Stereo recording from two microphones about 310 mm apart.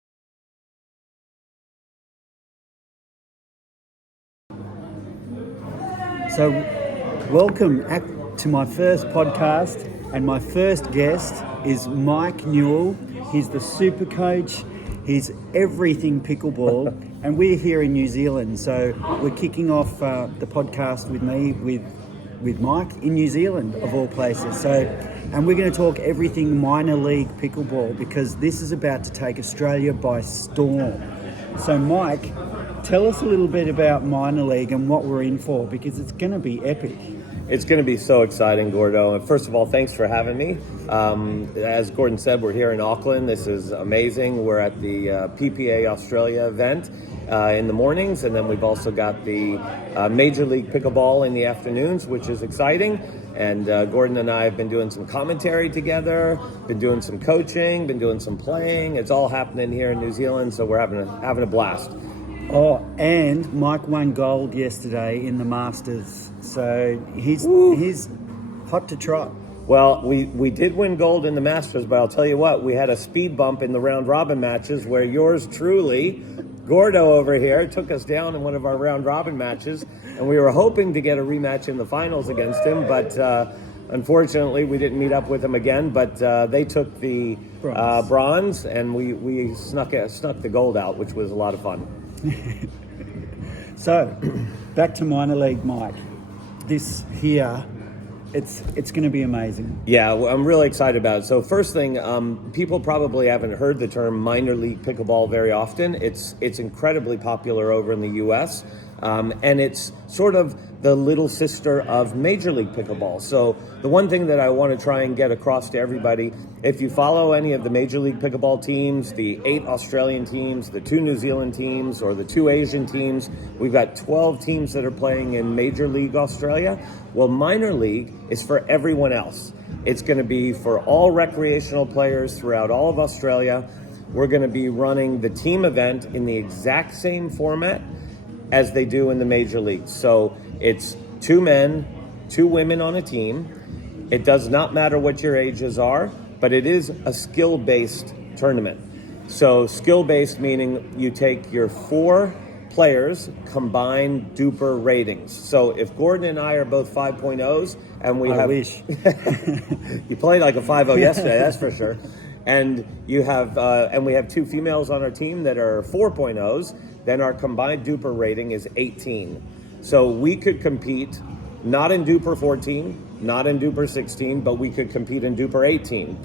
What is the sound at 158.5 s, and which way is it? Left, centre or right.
Speech, centre.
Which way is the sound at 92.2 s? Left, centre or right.
Centre.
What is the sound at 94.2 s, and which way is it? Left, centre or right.
A man's voice, centre.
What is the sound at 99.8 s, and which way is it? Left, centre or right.
A man's voice, centre.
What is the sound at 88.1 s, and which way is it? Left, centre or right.
A man's voice, centre.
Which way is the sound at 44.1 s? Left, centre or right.
Centre.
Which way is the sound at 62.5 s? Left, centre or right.
Centre.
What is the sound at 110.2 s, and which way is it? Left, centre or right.
Speech, centre.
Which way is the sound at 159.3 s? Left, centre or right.
Centre.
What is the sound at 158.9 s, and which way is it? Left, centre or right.
A man's voice, centre.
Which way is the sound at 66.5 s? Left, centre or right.
Centre.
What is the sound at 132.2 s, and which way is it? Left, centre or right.
Speech, centre.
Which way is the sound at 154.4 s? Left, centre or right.
Centre.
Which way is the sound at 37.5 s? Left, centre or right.
Centre.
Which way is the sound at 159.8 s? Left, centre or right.
Centre.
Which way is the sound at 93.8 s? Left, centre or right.
Centre.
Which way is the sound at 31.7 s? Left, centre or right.
Centre.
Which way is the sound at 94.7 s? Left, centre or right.
Centre.